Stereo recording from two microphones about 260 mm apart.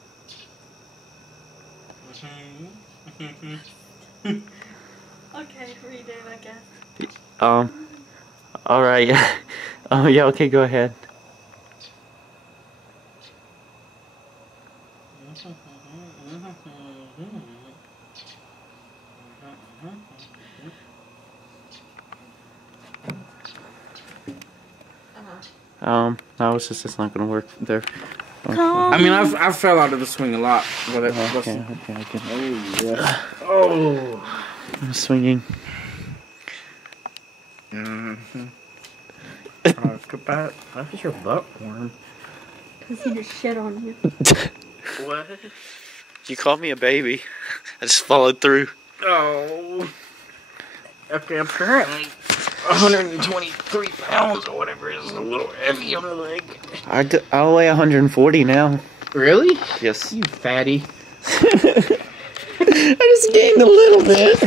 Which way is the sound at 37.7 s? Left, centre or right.
Centre.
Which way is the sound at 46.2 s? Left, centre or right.
Centre.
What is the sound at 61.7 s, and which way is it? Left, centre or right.
Snicker, centre.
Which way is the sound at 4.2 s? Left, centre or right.
Centre.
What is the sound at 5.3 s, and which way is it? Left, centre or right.
Speech, centre.